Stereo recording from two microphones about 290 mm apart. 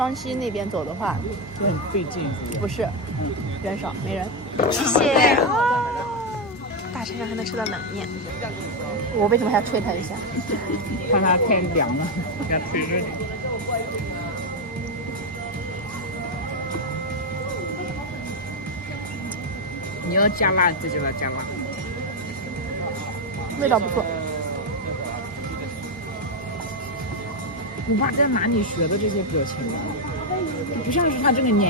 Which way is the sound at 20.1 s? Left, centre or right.
Left.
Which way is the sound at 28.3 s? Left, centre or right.
Left.